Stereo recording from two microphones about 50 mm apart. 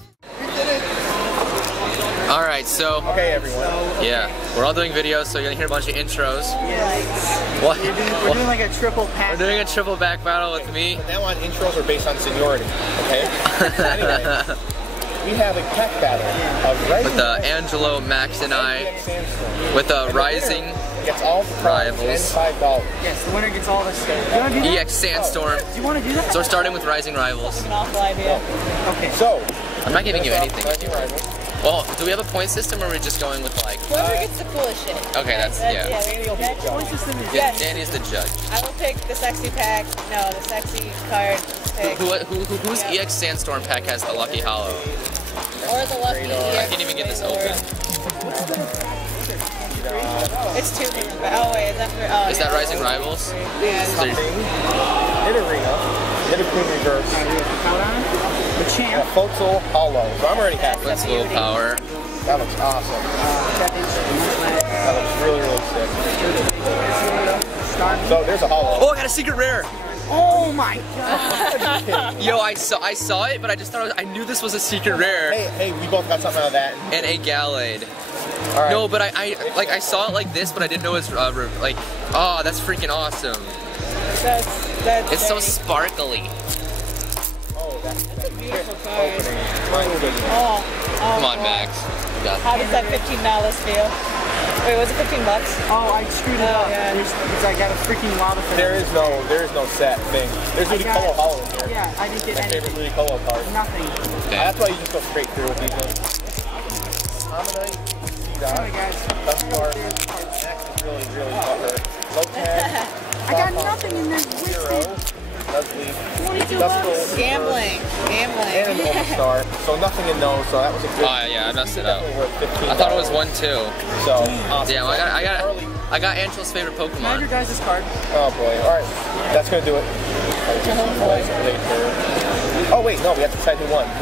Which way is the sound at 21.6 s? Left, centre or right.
Centre.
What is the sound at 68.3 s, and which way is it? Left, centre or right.
Speech, left.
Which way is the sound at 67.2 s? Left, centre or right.
Left.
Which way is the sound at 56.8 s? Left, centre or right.
Left.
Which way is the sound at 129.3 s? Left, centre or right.
Left.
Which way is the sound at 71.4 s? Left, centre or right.
Centre.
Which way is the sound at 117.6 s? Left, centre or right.
Centre.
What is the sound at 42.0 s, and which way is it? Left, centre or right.
Speech, centre.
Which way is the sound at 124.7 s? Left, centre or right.
Centre.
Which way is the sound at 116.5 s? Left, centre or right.
Left.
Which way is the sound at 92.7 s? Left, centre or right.
Centre.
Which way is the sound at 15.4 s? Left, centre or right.
Left.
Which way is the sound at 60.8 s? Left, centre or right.
Centre.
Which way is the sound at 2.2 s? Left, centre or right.
Centre.